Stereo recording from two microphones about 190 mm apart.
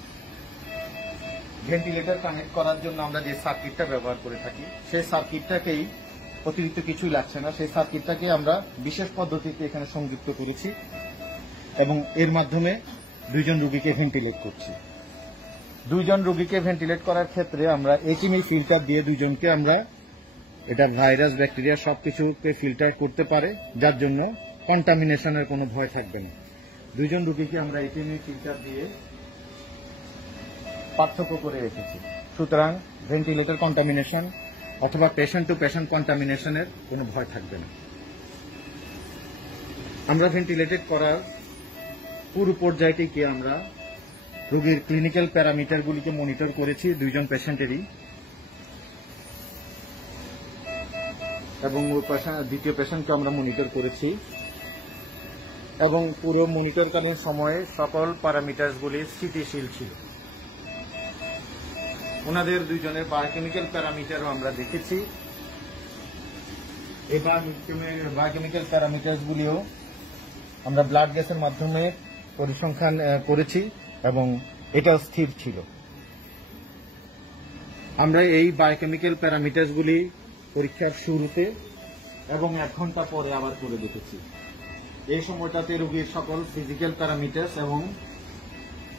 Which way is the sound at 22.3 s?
50° right (ahead or behind).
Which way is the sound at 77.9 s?
55° right (ahead or behind).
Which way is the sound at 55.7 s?
30° right (ahead or behind).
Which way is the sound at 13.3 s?
45° right (ahead or behind).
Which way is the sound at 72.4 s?
45° right (ahead or behind).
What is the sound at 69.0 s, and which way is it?
Speech, 35° right (ahead or behind).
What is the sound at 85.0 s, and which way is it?
Speech, 25° right (ahead or behind).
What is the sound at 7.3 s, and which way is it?
Speech, 15° right (ahead or behind).